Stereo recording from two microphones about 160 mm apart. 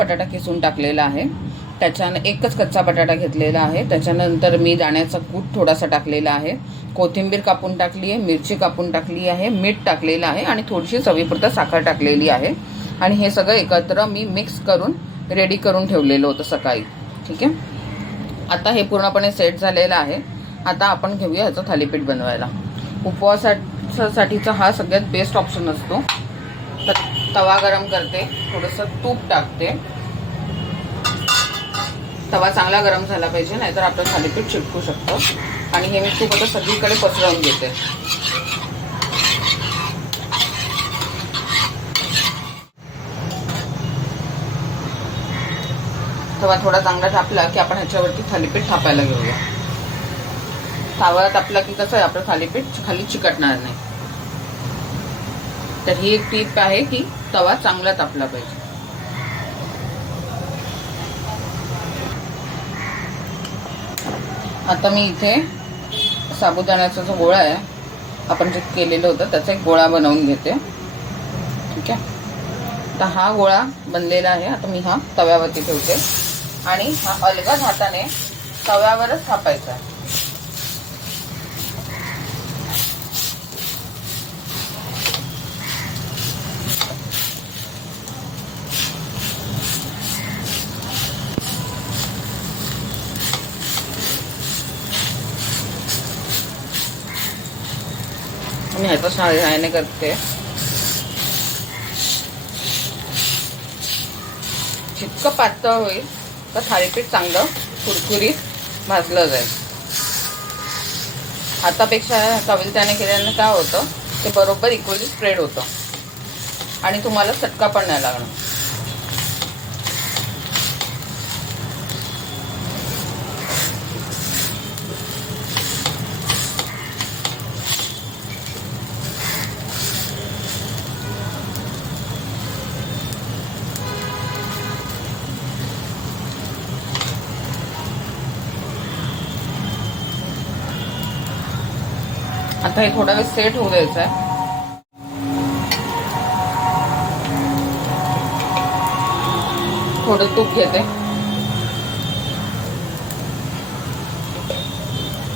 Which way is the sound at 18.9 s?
25° left (ahead or behind).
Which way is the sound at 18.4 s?
35° left (ahead or behind).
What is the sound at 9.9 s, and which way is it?
A woman's voice, 5° right (ahead or behind).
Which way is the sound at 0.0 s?
35° right (ahead or behind).